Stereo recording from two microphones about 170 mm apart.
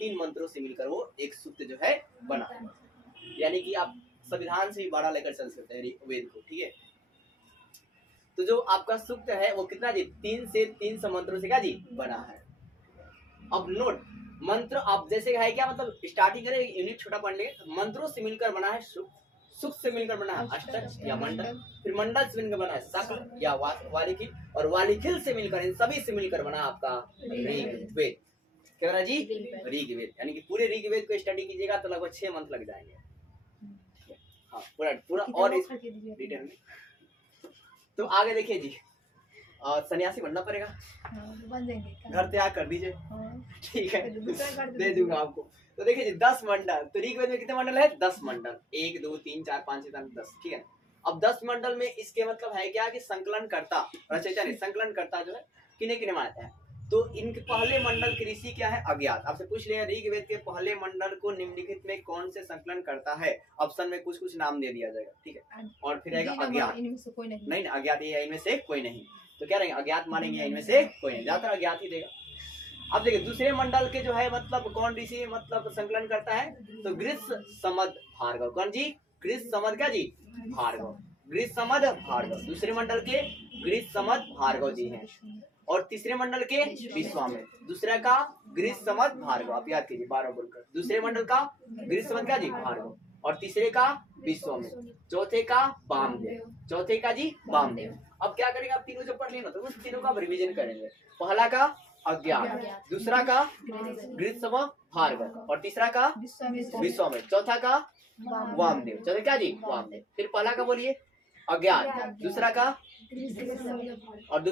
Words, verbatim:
तीन मंत्रों से मिलकर वो एक सूक्त जो है बना हुआ। यानी कि आप संविधान से भी बड़ा लेकर चल सकते हैं वेद को, ठीक है। तो जो आपका सूक्त है वो कितना जी, तीन से तीन सौ मंत्रों से क्या जी बना है। अब नोट, मंत्र आप जैसे है क्या, मतलब स्टार्टिंग करें यूनिट छोटा पढ़ लेंगे। मंत्रों से मिलकर बना है सूक्त, सूक्त से मिलकर बना है अष्टक या मंडल, फिर मंडल से मिलकर बना है शकल या वालिखिल, और वालिखिल से मिलकर, इन सभी से मिलकर बना आपका ऋग्वेद। क्या बना जी, ऋग्वेद। यानी कि पूरे ऋग्वेद को स्टडी कीजिएगा तो लगभग छह मंथ लग जाएंगे। हाँ पूरा पूरा और इस डिटेल में। तो आगे देखिए जी, सन्यासी बनना पड़ेगा, बन जाएंगे, घर तैयार कर दीजिए, ठीक है, दे दूंगा आपको। तो देखिए जी, दस मंडल, तो ऋग्वेद में कितने मंडल है, दस मंडल, एक दो तीन चार पाँच छह सात दस, ठीक है। अब दस मंडल में इसके मतलब है क्या कि संकलन करता, रचयिता नहीं, संकलन करता जो है किन्हें किन्हें मानते हैं। तो इनके पहले मंडल के ऋषि क्या है, अज्ञात। आपसे पूछ लिया ऋग्वेद के पहले मंडल को निम्नलिखित में कौन से संकलन करता है, ऑप्शन में कुछ कुछ नाम दे दिया जाएगा, ठीक है। और फिर आएगा अज्ञात, नहीं अज्ञात, ये इनमें से कोई नहीं। तो क्या रहेंगे, अज्ञात मानेंगे, इनमें से कोई नहीं, ज्यादातर अज्ञात ही देगा। अब देखिए दूसरे मंडल के जो है मतलब कौन ऋषि मतलब संकलन करता है, तो गृत्स समद भार्गव। कौन जी, गृत्स समद क्या जी, भार्गव, गृत्स समद भार्गव। दूसरे मंडल के गृत्स समद भार्गव जी हैं। और तीसरे मंडल के विश्वामित्र, दूसरा का गृत्स समद भार्गव, आप याद कीजिए बारह बोलकर। दूसरे मंडल का गृत्स समद क्या जी, भार्गव, और तीसरे का विश्वामित्र, चौथे का वामदेव, चौथे का जी वामदेव। अब क्या करेंगे, आप तीनों जब पढ़ लेना तो उस तीनों का रिवीजन करेंगे। पहला का अज्ञात, दूसरा का गृत्स समद भार्गव, और तीसरा का विश्वामित्र, चौथा का वामदेव, चौथे क्या जी वामदेव। फिर पहला का बोलिए अज्ञात, दूसरा का और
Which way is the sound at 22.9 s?
15° right (ahead or behind).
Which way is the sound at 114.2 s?
5° right (ahead or behind).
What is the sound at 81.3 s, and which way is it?
Speech, 10° right (ahead or behind).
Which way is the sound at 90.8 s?
5° right (ahead or behind).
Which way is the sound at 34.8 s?
10° right (ahead or behind).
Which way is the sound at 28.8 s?
25° right (ahead or behind).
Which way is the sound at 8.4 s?
15° right (ahead or behind).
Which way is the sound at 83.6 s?
10° right (ahead or behind).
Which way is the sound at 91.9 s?
5° right (ahead or behind).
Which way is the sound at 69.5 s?
10° right (ahead or behind).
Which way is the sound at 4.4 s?
25° right (ahead or behind).